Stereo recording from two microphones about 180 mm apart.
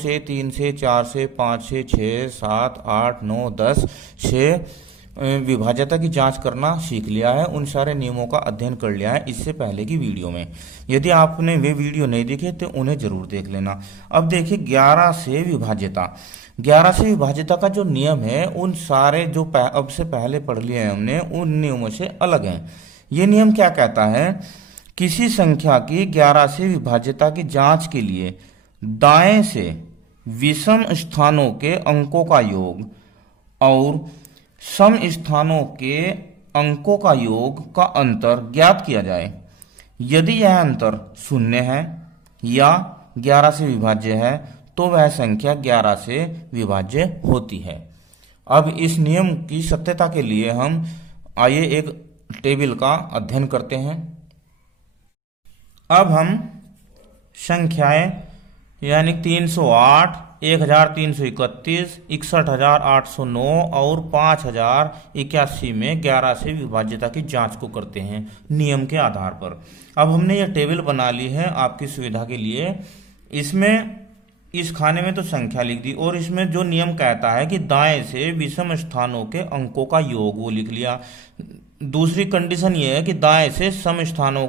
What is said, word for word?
से, तीन से, चार से, पाँच से, छः, सात, आठ, नौ, दस से विभाज्यता की जांच करना सीख लिया है, उन सारे नियमों का अध्ययन कर लिया है इससे पहले की वीडियो में। यदि आपने वे वीडियो नहीं देखे तो उन्हें जरूर देख लेना। अब देखिए ग्यारह से विभाज्यता। ग्यारह से विभाज्यता का जो नियम है उन सारे जो अब से पहले पढ़ लिए हैं हमने उन नियमों से अलग है। ये नियम क्या कहता है, किसी संख्या की ग्यारह से विभाज्यता की जांच के लिए दाएं से विषम स्थानों के अंकों का योग और सम स्थानों के अंकों का योग का अंतर ज्ञात किया जाए। यदि यह अंतर शून्य है या ग्यारह से विभाज्य है तो वह संख्या ग्यारह से विभाज्य होती है। अब इस नियम की सत्यता के लिए हम आइए एक टेबल का अध्ययन करते हैं। अब हम संख्याएं यानी तीन सौ आठ, एक हजार तीन सौ इकतीस, इकसठ हजार आठ सौ नौ और पाँच हजार इक्यासी में ग्यारह से विभाज्यता की जांच को करते हैं नियम के आधार पर। अब हमने यह टेबल बना ली है आपकी सुविधा के लिए। इसमें इस खाने में तो संख्या लिख दी और इसमें जो नियम कहता है कि दाएं से विषम स्थानों के अंकों का योग वो लिख लिया। दूसरी कंडीशन ये है कि दाएं से सम स्थानों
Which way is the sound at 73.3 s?
45° right (ahead or behind).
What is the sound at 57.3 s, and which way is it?
Speech, 50° right (ahead or behind).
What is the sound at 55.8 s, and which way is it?
A man's voice, 50° right (ahead or behind).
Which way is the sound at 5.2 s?
40° right (ahead or behind).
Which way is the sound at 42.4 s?
50° right (ahead or behind).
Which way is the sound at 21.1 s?
45° right (ahead or behind).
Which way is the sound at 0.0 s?
40° right (ahead or behind).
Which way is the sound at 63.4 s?
50° right (ahead or behind).